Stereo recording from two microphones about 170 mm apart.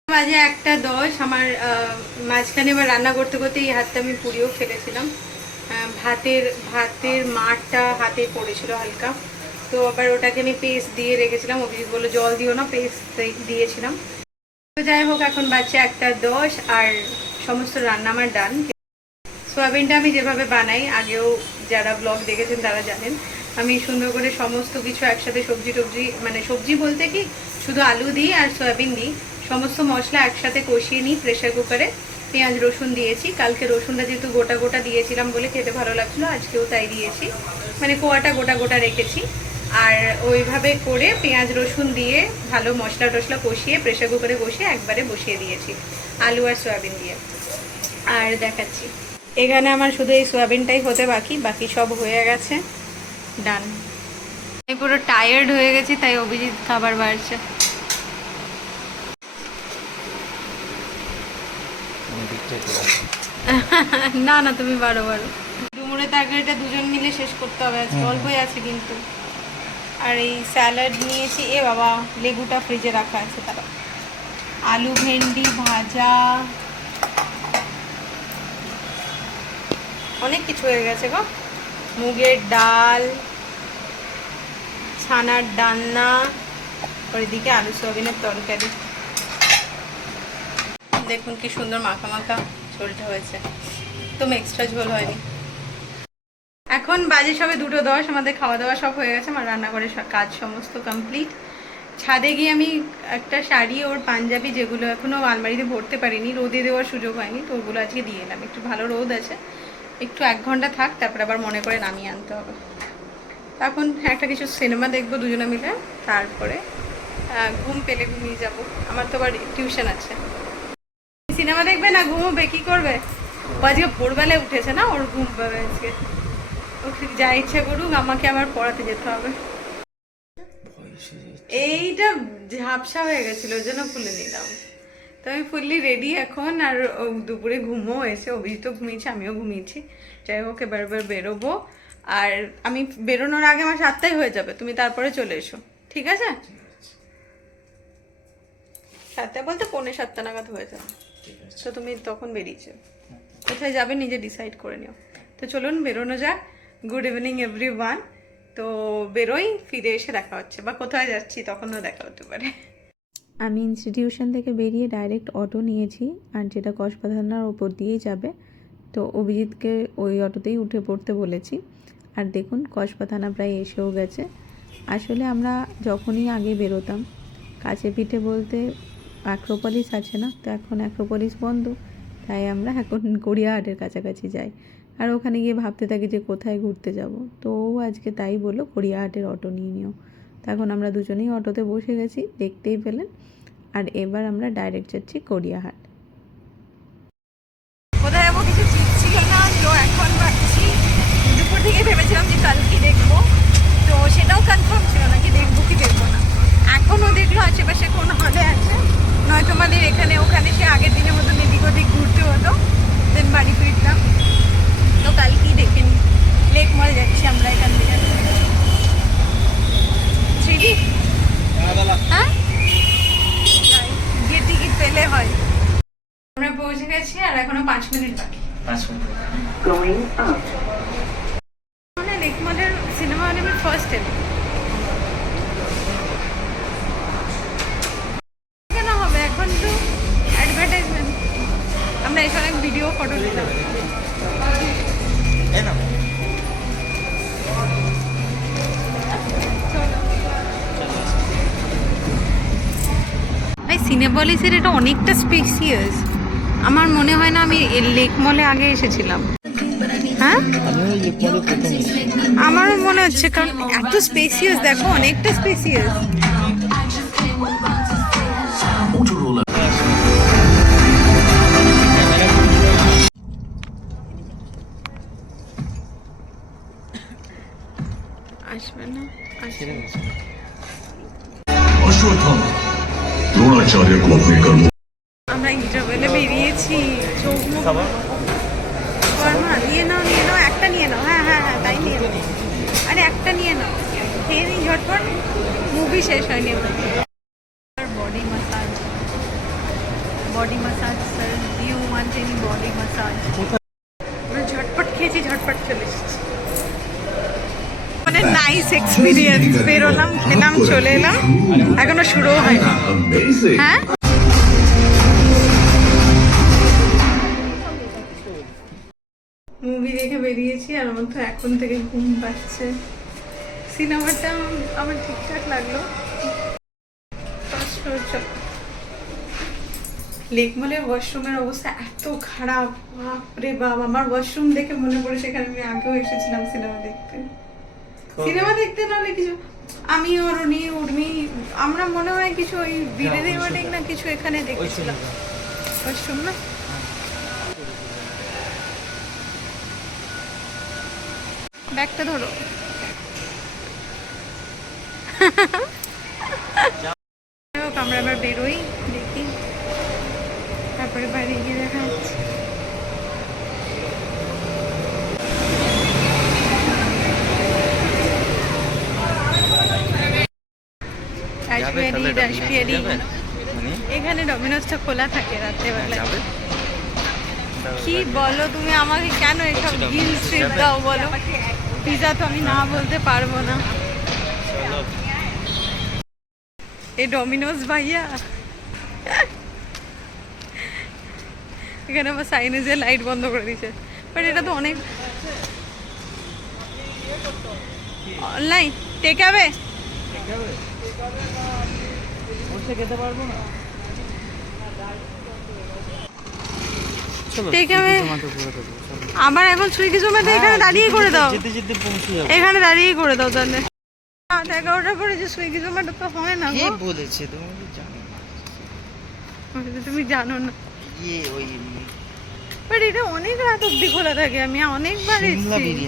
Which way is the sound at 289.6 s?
15° right (ahead or behind).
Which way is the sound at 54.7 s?
Centre (ahead or behind).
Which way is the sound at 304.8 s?
5° right (ahead or behind).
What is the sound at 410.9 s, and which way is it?
Speech, centre (ahead or behind).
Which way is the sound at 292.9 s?
10° right (ahead or behind).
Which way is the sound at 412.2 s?
10° right (ahead or behind).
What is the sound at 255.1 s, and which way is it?
Speech, 10° left (ahead or behind).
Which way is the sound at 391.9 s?
5° right (ahead or behind).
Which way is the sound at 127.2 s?
10° right (ahead or behind).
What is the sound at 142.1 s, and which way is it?
A woman's voice, 5° right (ahead or behind).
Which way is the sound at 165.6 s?
15° left (ahead or behind).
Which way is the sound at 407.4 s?
5° left (ahead or behind).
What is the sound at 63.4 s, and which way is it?
Speech, centre (ahead or behind).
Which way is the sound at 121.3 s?
10° right (ahead or behind).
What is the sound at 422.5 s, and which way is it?
Speech, 10° right (ahead or behind).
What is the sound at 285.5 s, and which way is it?
Speech, 5° right (ahead or behind).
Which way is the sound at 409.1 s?
5° right (ahead or behind).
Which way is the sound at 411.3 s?
45° right (ahead or behind).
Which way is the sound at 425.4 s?
50° right (ahead or behind).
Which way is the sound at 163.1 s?
20° left (ahead or behind).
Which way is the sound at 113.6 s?
5° right (ahead or behind).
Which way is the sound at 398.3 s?
5° right (ahead or behind).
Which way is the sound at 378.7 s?
5° left (ahead or behind).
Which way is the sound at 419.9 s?
5° right (ahead or behind).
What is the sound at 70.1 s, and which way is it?
Speech, 5° left (ahead or behind).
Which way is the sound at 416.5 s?
60° right (ahead or behind).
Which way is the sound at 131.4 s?
10° right (ahead or behind).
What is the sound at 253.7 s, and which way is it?
Speech, centre (ahead or behind).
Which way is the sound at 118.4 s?
5° right (ahead or behind).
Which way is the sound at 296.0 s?
5° right (ahead or behind).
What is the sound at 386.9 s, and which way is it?
Speech, 5° right (ahead or behind).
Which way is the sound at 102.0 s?
5° right (ahead or behind).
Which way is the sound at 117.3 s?
5° right (ahead or behind).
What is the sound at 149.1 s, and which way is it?
A woman's voice, 10° right (ahead or behind).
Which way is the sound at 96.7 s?
5° right (ahead or behind).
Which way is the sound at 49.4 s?
10° right (ahead or behind).